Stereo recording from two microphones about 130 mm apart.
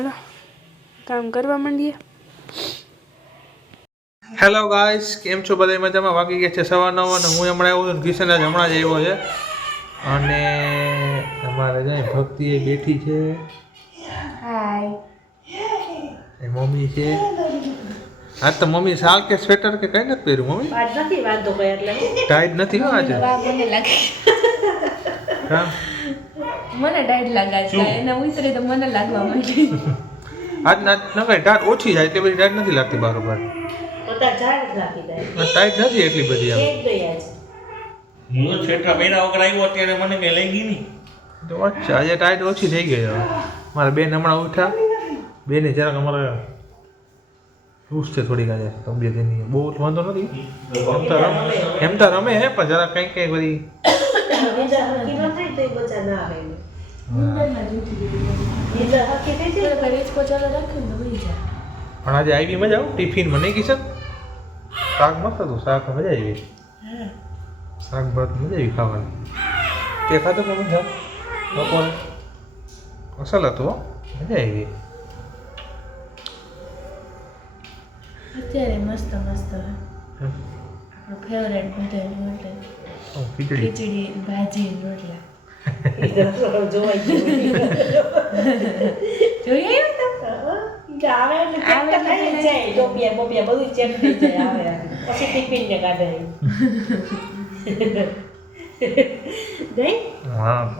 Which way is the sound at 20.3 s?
45° left (ahead or behind).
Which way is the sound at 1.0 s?
35° left (ahead or behind).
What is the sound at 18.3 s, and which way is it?
Speech, 40° left (ahead or behind).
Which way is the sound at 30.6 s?
15° right (ahead or behind).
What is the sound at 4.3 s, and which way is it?
Speech, centre (ahead or behind).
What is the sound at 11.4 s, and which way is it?
Speech, 30° right (ahead or behind).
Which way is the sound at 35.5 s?
10° right (ahead or behind).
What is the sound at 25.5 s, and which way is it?
A man's voice, 20° right (ahead or behind).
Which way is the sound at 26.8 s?
30° left (ahead or behind).